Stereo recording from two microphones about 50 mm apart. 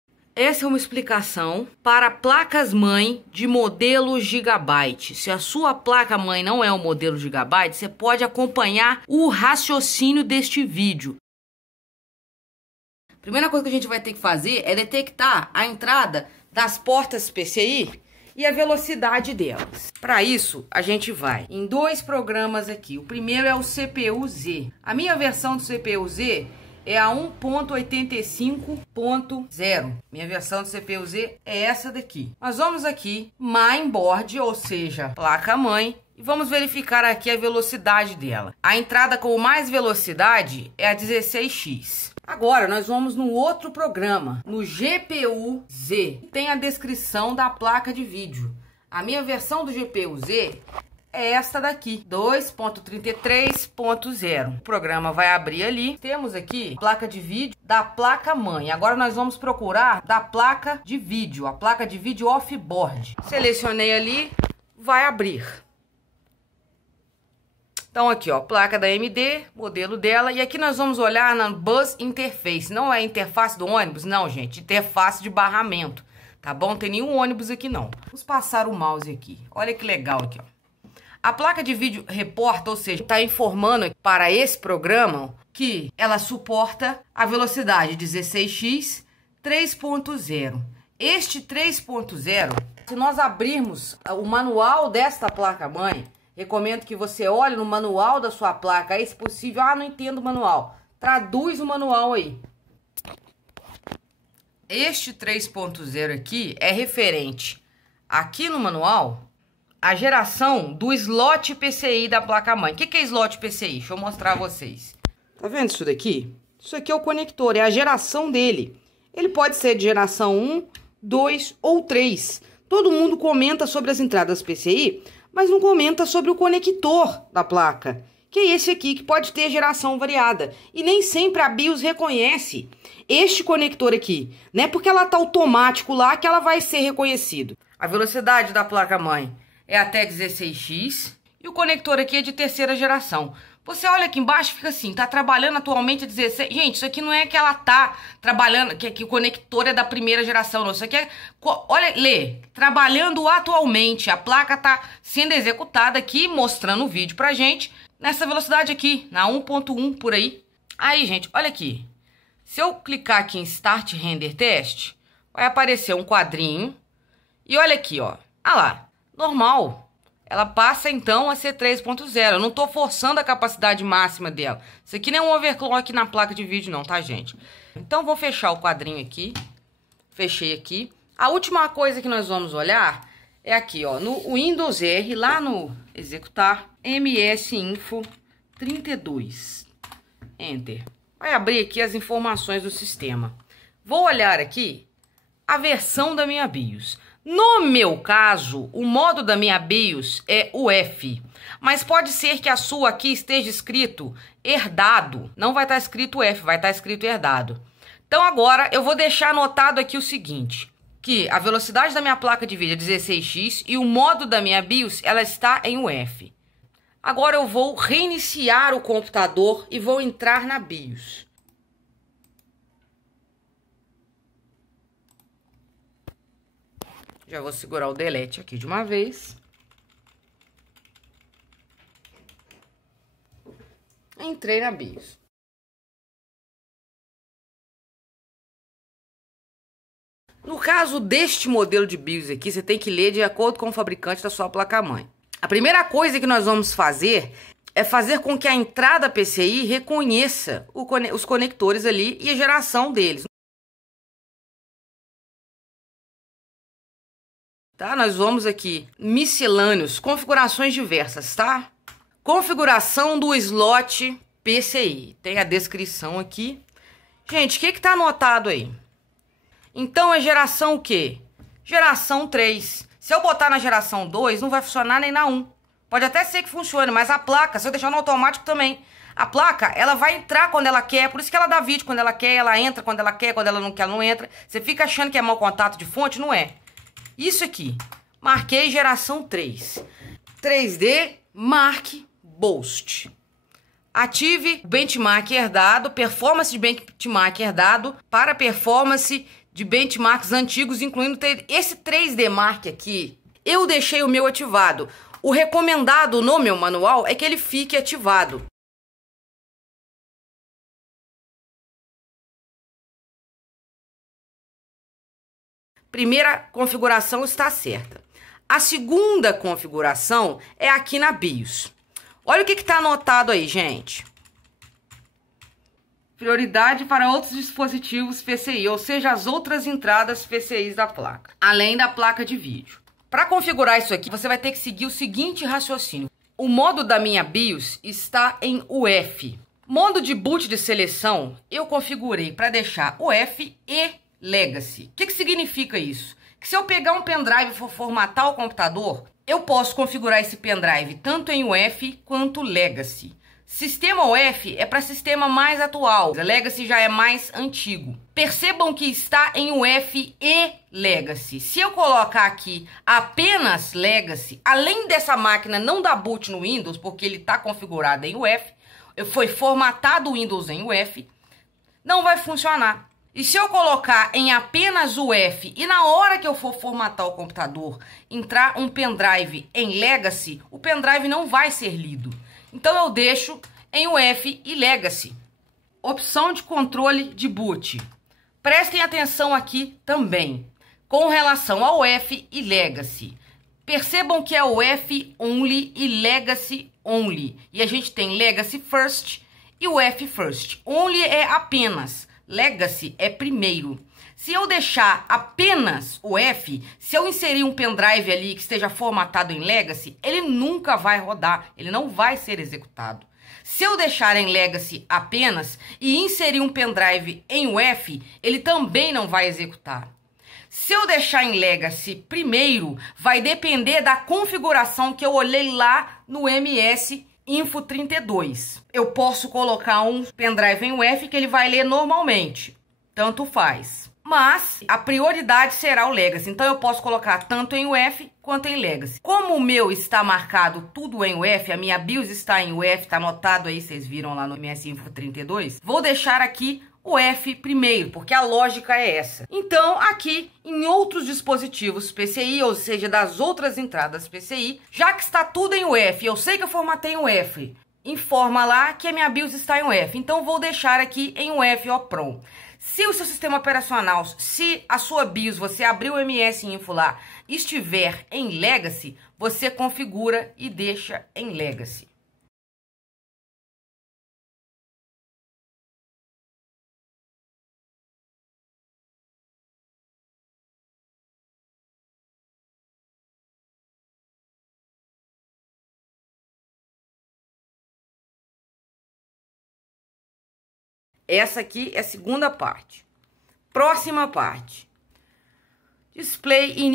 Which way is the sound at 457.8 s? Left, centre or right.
Right.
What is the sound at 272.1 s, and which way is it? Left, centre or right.
Speech, centre.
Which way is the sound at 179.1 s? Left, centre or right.
Right.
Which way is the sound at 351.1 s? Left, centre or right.
Right.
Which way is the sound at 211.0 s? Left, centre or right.
Right.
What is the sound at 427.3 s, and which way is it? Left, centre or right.
A woman's voice, right.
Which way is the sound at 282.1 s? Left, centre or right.
Right.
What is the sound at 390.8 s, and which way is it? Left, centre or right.
Speech, centre.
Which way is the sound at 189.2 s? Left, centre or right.
Right.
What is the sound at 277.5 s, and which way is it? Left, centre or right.
Speech, centre.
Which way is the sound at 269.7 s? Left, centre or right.
Centre.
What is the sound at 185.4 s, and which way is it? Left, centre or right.
Speech, right.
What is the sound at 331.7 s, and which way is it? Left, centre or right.
Speech, right.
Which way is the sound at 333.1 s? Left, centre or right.
Centre.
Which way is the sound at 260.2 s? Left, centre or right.
Centre.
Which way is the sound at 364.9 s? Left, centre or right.
Right.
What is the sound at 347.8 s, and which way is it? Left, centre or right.
Speech, right.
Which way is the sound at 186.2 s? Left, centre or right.
Centre.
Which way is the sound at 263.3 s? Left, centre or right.
Centre.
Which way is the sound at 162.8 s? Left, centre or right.
Centre.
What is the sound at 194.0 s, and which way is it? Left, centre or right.
Speech, right.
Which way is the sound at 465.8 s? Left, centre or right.
Right.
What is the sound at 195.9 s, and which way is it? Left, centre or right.
A woman's voice, centre.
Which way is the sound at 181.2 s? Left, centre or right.
Right.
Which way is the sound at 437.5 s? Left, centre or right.
Right.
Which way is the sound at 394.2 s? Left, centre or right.
Right.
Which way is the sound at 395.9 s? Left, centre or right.
Right.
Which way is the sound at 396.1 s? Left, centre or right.
Right.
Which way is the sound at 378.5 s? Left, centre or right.
Right.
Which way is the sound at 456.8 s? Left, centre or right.
Right.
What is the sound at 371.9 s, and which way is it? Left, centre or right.
A woman's voice, right.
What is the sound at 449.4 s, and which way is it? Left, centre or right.
A woman's voice, centre.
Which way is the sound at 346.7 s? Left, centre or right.
Right.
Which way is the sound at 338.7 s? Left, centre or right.
Right.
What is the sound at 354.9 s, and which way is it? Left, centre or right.
A woman's voice, right.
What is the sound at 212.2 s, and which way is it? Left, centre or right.
Speech, right.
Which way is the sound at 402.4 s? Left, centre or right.
Right.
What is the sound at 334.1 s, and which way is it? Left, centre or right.
Speech, right.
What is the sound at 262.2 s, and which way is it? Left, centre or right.
Speech, right.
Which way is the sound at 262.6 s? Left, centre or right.
Right.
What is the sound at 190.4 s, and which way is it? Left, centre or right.
A woman's voice, centre.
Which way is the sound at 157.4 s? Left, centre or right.
Centre.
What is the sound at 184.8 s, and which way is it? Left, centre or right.
Speech, right.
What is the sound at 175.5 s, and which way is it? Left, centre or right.
Speech, right.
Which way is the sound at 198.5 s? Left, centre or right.
Centre.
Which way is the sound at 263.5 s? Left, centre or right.
Right.